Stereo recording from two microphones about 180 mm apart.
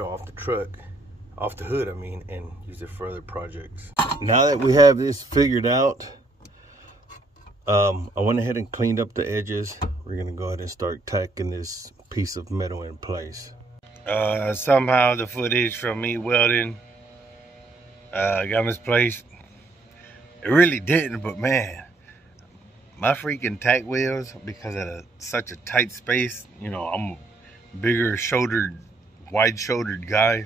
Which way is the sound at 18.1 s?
10° left (ahead or behind).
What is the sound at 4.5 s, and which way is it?
Speech, 20° right (ahead or behind).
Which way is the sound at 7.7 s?
15° right (ahead or behind).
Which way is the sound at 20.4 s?
10° left (ahead or behind).